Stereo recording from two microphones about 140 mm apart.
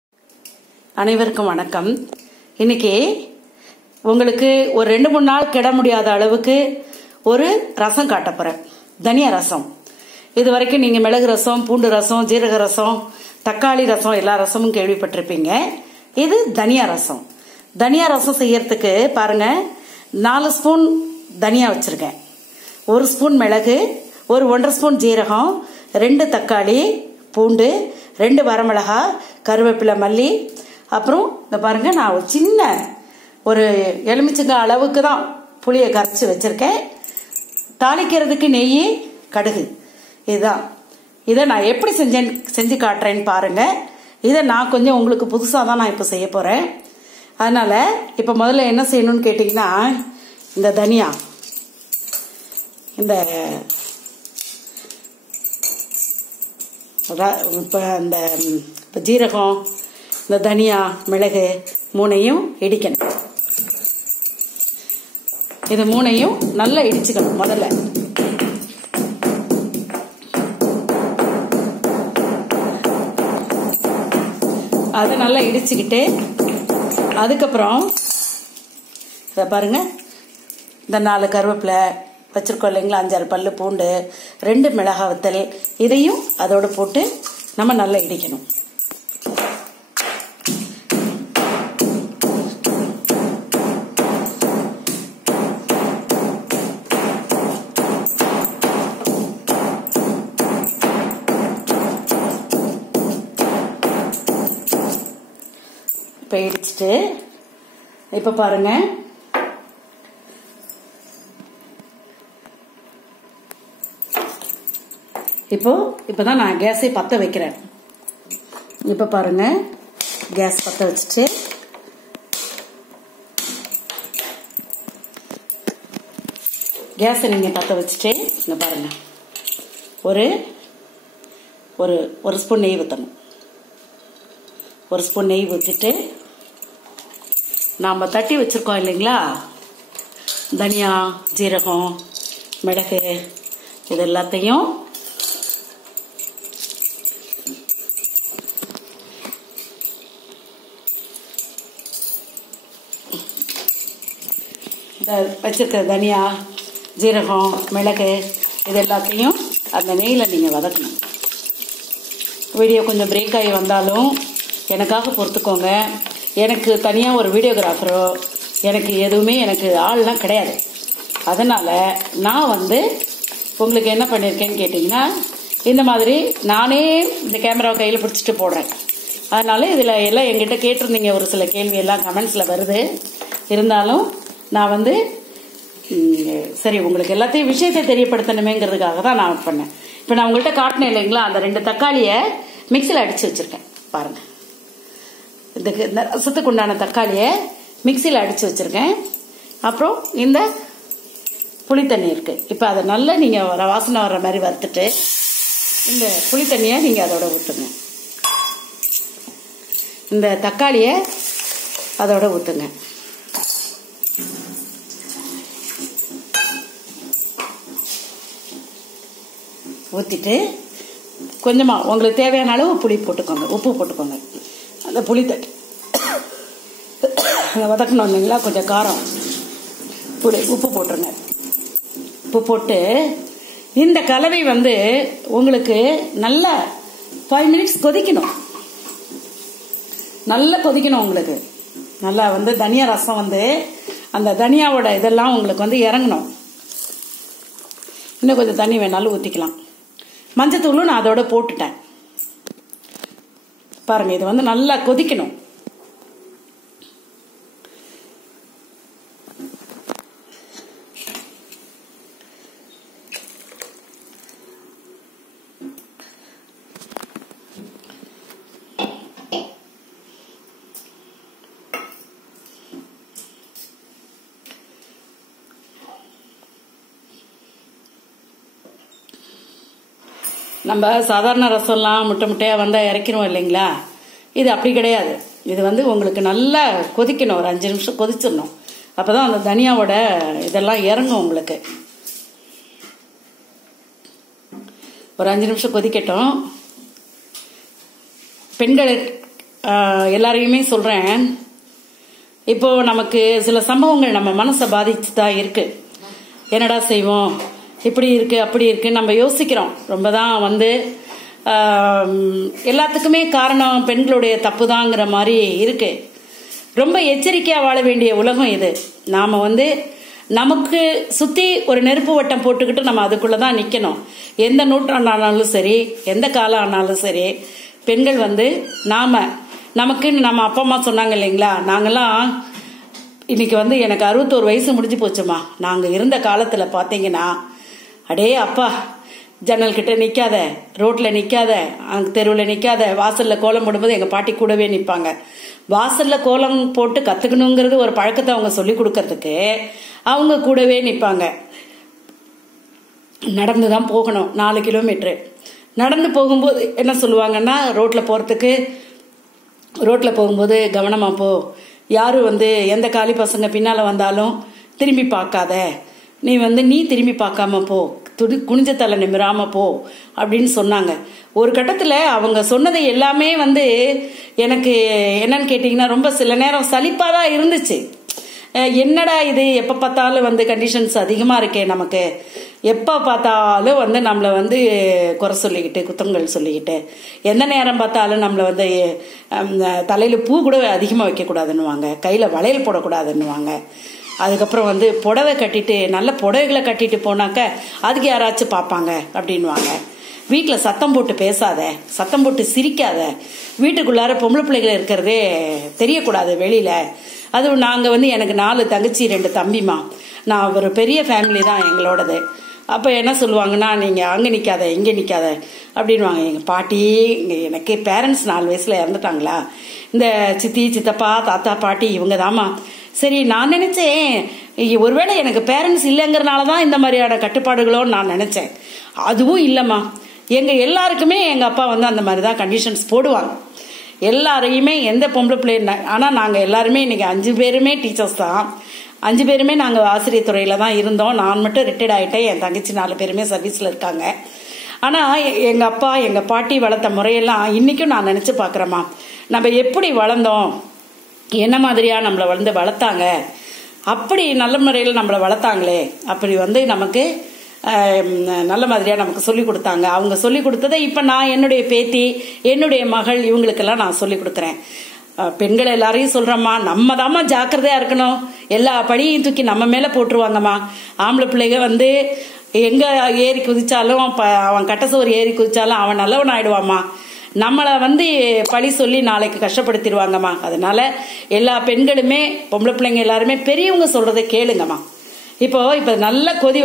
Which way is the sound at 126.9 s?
20° left (ahead or behind).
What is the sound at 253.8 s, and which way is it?
Speech, 10° left (ahead or behind).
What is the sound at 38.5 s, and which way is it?
A woman's voice, 5° right (ahead or behind).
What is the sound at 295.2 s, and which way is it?
A woman's voice, 5° left (ahead or behind).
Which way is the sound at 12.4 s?
10° right (ahead or behind).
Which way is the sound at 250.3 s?
15° left (ahead or behind).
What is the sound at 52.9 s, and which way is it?
Speech, 5° left (ahead or behind).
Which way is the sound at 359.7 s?
Centre (ahead or behind).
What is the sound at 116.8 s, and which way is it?
A woman's voice, 5° right (ahead or behind).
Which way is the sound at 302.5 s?
5° left (ahead or behind).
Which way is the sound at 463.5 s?
Centre (ahead or behind).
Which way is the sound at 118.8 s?
20° left (ahead or behind).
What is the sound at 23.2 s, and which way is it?
Speech, 5° right (ahead or behind).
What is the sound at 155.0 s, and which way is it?
Speech, 10° left (ahead or behind).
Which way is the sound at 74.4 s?
10° left (ahead or behind).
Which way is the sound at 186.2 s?
Centre (ahead or behind).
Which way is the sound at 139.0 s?
10° left (ahead or behind).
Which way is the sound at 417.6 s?
5° left (ahead or behind).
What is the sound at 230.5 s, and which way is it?
Speech, 10° left (ahead or behind).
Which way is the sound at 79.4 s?
10° left (ahead or behind).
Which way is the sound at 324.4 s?
Centre (ahead or behind).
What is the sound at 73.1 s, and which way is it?
Ping, 10° right (ahead or behind).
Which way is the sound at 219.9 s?
20° left (ahead or behind).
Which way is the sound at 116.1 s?
10° left (ahead or behind).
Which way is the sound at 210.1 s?
5° left (ahead or behind).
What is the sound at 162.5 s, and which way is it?
Speech, 10° left (ahead or behind).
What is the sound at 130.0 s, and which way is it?
Speech, 15° left (ahead or behind).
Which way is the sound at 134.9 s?
5° left (ahead or behind).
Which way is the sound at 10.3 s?
10° right (ahead or behind).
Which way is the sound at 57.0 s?
5° left (ahead or behind).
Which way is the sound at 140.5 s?
5° left (ahead or behind).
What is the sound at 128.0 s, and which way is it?
Speech, 5° left (ahead or behind).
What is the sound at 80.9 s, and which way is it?
A woman's voice, centre (ahead or behind).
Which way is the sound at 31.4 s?
5° left (ahead or behind).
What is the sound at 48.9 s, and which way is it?
A woman's voice, 20° left (ahead or behind).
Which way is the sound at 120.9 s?
25° left (ahead or behind).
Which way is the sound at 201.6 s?
Centre (ahead or behind).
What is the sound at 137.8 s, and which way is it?
Speech, 10° left (ahead or behind).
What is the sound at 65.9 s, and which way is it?
Speech, 5° left (ahead or behind).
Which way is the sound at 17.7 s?
5° right (ahead or behind).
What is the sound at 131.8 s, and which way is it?
Speech, 10° left (ahead or behind).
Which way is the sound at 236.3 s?
25° left (ahead or behind).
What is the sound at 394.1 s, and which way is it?
Speech, centre (ahead or behind).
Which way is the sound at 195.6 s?
5° left (ahead or behind).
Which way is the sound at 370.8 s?
Centre (ahead or behind).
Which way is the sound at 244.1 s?
10° left (ahead or behind).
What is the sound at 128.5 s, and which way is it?
Speech, 20° left (ahead or behind).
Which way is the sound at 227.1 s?
20° left (ahead or behind).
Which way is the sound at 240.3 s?
20° left (ahead or behind).